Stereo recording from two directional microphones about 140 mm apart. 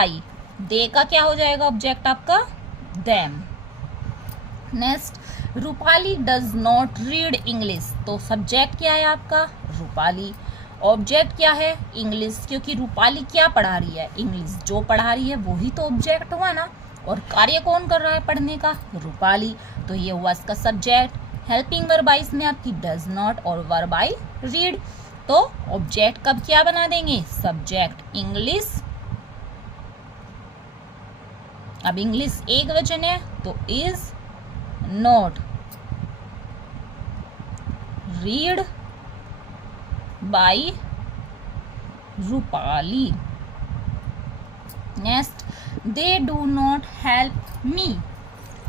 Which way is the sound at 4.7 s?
30° right (ahead or behind).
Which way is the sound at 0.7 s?
40° right (ahead or behind).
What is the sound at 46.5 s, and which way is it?
Speech, 15° right (ahead or behind).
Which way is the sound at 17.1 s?
35° right (ahead or behind).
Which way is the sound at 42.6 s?
40° right (ahead or behind).